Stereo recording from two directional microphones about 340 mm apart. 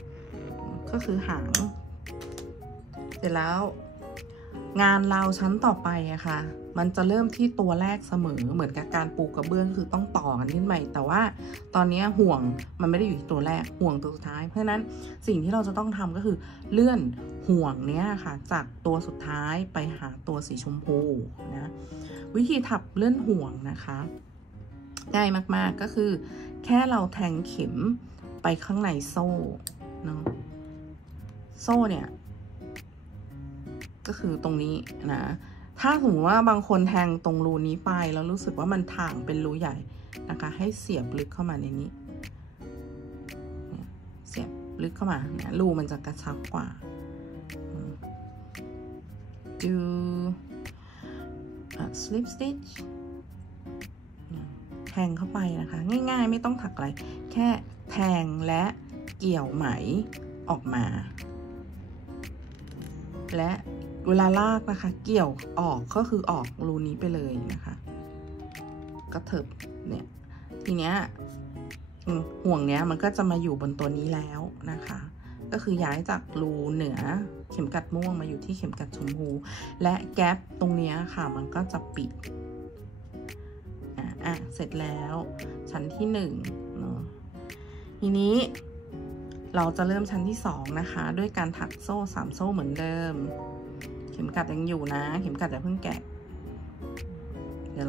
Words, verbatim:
ก็คือหางเสร็จแล้วงานราวชั้นต่อไปอะค่ะมันจะเริ่มที่ตัวแรกเสมอเหมือนกับการปูกระเบื้องคือต้องต่อกันขึ้นไปแต่ว่าตอนนี้ห่วงมันไม่ได้อยู่ที่ตัวแรกห่วงตัวสุดท้ายเพราะฉะนั้นสิ่งที่เราจะต้องทำก็คือเลื่อนห่วงเนี้ยค่ะจากตัวสุดท้ายไปหาตัวสีชมพูนะวิธีถักเลื่อนห่วงนะคะง่ายมากๆก็คือแค่เราแทงเข็มไปข้างในโซ่เนาะโซ่เนี่ยก็คือตรงนี้นะถ้าสมมติว่าบางคนแทงตรงรูนี้ไปแล้วรู้สึกว่ามันถ่างเป็นรูใหญ่นะคะให้เสียบลึกเข้ามาในนี้เสียบลึกเข้ามาเนี่ยรูมันจะกระชับกว่าดู slip stitch แทงเข้าไปนะคะง่ายๆไม่ต้องถักอะไรแค่แทงและเกี่ยวไหมออกมาและเวลาลากนะคะเกี่ยวออกก็คือออกรูนี้ไปเลยนะคะก็เถิบเนี่ยทีเนี้ยห่วงเนี้ยมันก็จะมาอยู่บนตัวนี้แล้วนะคะก็คือย้ายจากรูเหนือเข็มกัดม่วงมาอยู่ที่เข็มกัดชมพูและแก๊ปตรงนี้ค่ะมันก็จะปิดอ่ะอ่ะเสร็จแล้วชั้นที่หนึ่งเนาะทีนี้เราจะเริ่มชั้นที่สองนะคะด้วยการถักโซ่สามโซ่เหมือนเดิมเข็มกัดยังอยู่นะเข็มกัดอย่าเพิ่งแกะเดี๋ยว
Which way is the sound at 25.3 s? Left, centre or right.
Centre.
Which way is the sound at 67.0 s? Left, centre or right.
Right.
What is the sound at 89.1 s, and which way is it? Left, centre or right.
Speech, centre.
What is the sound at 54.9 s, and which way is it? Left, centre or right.
A woman's voice, centre.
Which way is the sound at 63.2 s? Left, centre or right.
Centre.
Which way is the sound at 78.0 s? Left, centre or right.
Centre.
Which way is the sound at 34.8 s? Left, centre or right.
Centre.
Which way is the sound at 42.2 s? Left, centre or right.
Centre.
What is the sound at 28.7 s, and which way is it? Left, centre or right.
A woman's voice, centre.